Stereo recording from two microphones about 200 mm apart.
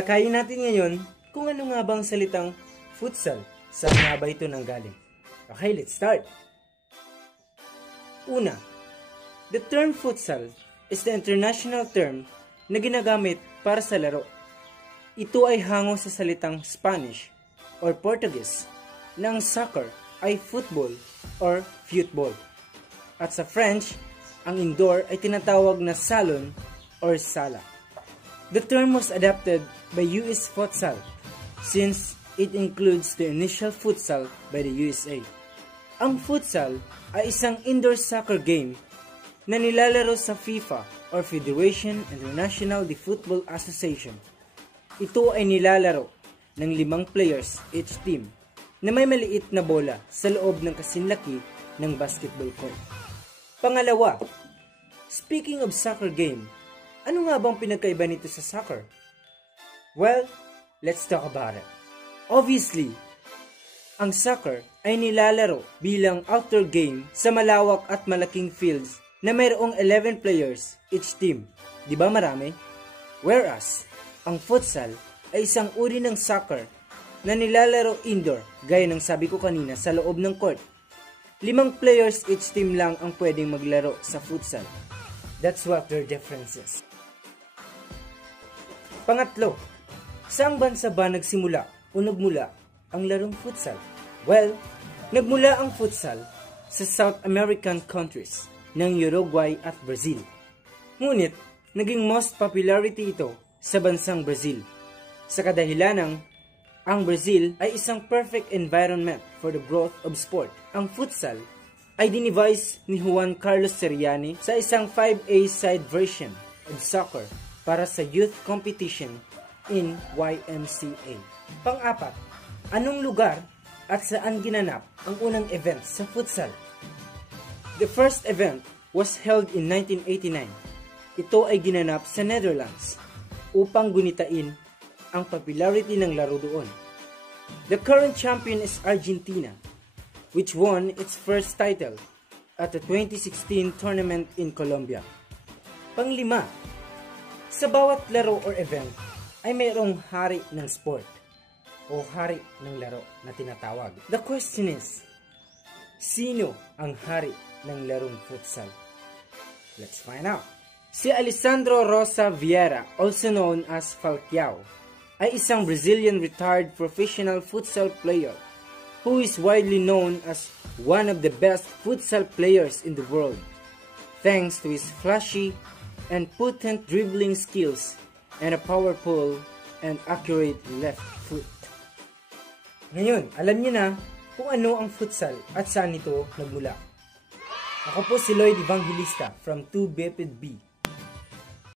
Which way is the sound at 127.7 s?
Centre (ahead or behind).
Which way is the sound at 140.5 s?
5° left (ahead or behind).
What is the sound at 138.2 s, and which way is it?
Speech, 5° left (ahead or behind).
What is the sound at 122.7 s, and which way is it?
Speech, 10° left (ahead or behind).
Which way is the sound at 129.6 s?
5° left (ahead or behind).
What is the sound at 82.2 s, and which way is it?
Speech, 5° left (ahead or behind).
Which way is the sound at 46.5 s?
5° left (ahead or behind).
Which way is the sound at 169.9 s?
5° left (ahead or behind).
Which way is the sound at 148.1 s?
10° left (ahead or behind).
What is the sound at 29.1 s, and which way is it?
Speech, 5° left (ahead or behind).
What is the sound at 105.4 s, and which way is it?
A woman's voice, 5° left (ahead or behind).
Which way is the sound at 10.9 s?
5° left (ahead or behind).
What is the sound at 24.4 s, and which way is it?
Speech, 5° left (ahead or behind).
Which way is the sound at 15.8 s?
5° left (ahead or behind).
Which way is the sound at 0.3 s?
5° left (ahead or behind).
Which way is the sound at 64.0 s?
5° left (ahead or behind).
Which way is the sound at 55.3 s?
5° left (ahead or behind).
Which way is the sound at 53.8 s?
50° left (ahead or behind).